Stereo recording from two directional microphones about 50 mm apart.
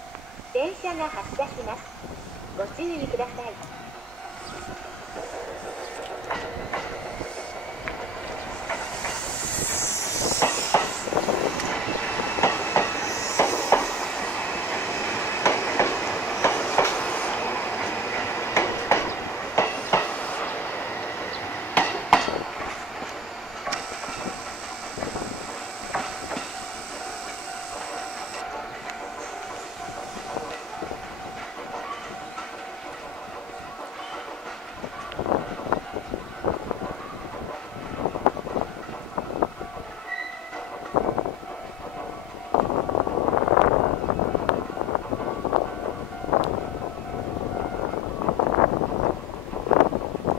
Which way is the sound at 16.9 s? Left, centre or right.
Left.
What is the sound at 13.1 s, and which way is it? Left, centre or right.
Train, left.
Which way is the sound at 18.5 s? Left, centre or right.
Left.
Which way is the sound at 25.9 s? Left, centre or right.
Centre.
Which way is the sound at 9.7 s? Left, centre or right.
Left.